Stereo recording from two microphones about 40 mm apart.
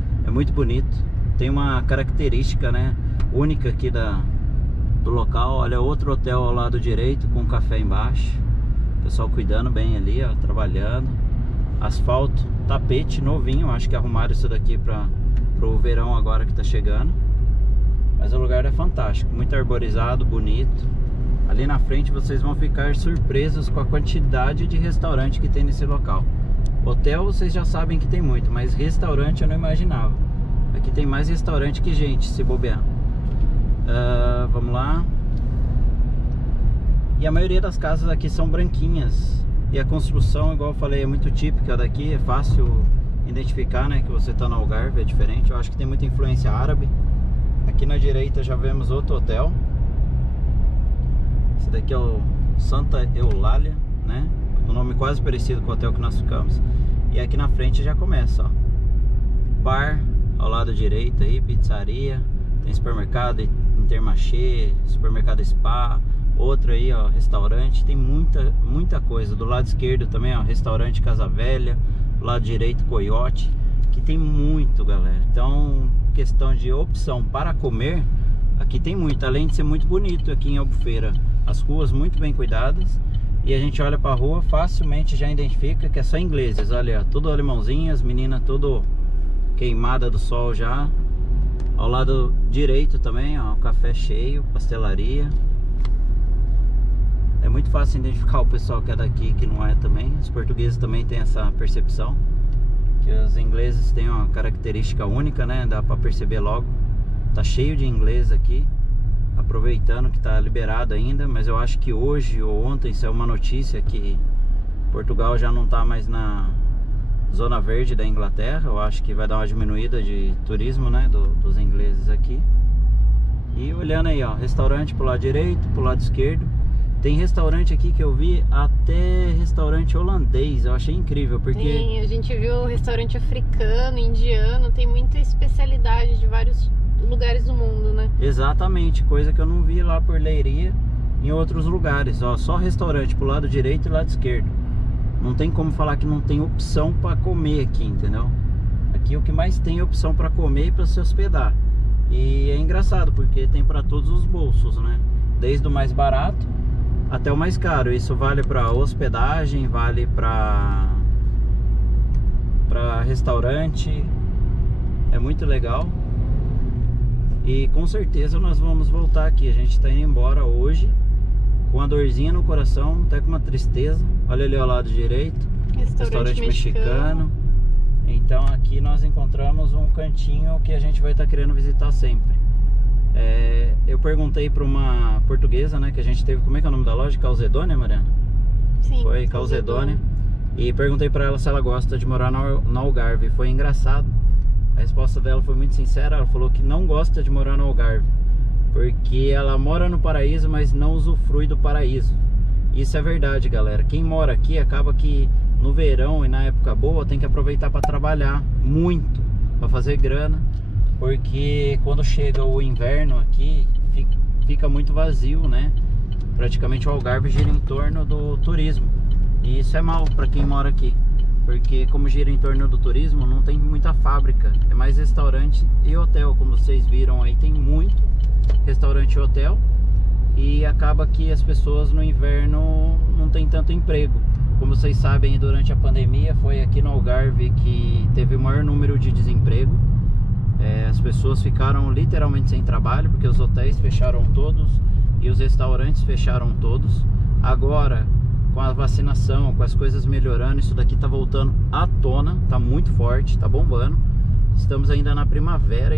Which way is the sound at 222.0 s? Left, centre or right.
Left.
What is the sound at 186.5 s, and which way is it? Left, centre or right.
Speech, centre.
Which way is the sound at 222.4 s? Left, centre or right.
Centre.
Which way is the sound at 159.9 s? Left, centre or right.
Left.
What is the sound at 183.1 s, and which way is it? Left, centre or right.
Speech, centre.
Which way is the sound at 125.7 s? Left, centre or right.
Left.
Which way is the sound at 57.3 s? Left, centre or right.
Left.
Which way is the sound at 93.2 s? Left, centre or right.
Left.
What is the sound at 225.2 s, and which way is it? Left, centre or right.
Speech, centre.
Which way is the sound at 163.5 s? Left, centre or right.
Centre.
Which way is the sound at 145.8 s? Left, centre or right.
Left.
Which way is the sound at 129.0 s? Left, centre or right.
Centre.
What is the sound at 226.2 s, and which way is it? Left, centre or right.
Speech, centre.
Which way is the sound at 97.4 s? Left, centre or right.
Centre.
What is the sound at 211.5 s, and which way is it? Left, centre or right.
Speech, centre.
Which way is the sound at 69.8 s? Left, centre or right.
Centre.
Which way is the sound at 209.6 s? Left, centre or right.
Centre.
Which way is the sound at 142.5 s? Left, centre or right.
Centre.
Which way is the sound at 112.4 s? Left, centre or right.
Left.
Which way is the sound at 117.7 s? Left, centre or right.
Centre.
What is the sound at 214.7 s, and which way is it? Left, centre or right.
Speech, centre.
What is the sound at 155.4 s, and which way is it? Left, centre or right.
Speech, centre.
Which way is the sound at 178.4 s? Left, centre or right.
Centre.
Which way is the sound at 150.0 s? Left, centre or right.
Left.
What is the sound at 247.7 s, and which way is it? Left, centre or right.
Speech, left.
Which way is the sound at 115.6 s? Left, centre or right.
Left.